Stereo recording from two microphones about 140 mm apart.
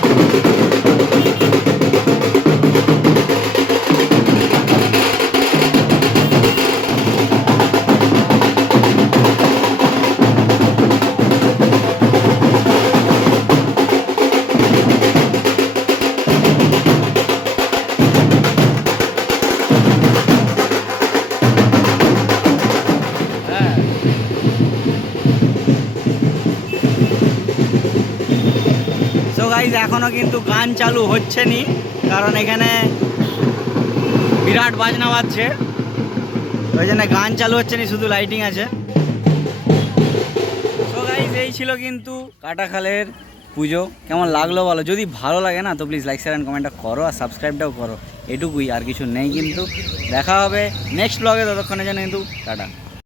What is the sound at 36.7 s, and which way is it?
Speech, 15° right (ahead or behind).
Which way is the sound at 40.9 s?
5° left (ahead or behind).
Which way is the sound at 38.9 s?
60° left (ahead or behind).